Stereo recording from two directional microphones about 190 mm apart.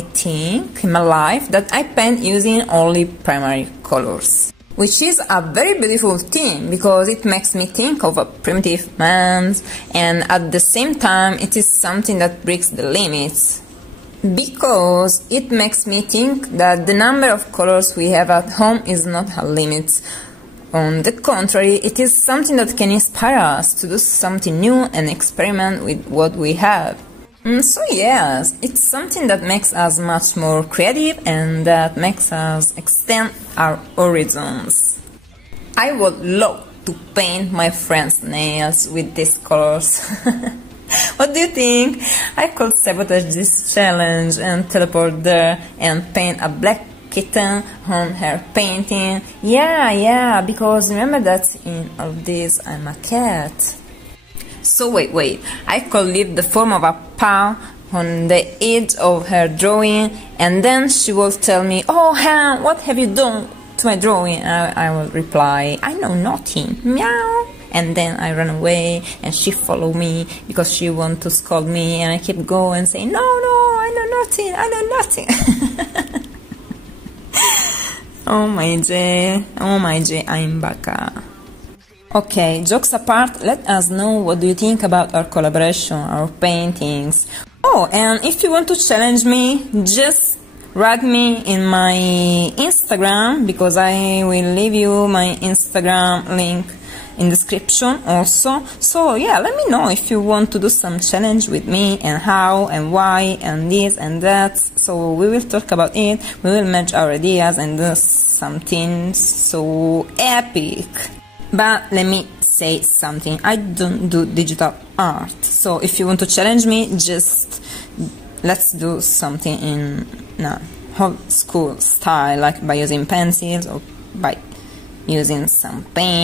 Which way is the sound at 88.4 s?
5° left (ahead or behind).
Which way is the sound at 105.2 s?
5° left (ahead or behind).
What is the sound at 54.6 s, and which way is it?
A woman's voice, centre (ahead or behind).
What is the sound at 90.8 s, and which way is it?
A woman's voice, 5° left (ahead or behind).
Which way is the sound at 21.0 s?
5° left (ahead or behind).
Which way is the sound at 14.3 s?
15° left (ahead or behind).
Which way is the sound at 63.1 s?
10° right (ahead or behind).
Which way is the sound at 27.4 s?
10° left (ahead or behind).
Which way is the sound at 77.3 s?
10° left (ahead or behind).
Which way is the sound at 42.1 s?
10° left (ahead or behind).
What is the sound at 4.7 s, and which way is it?
A woman's voice, 15° left (ahead or behind).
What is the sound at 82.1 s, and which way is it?
A woman's voice, 5° left (ahead or behind).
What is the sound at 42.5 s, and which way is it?
Speech, 10° left (ahead or behind).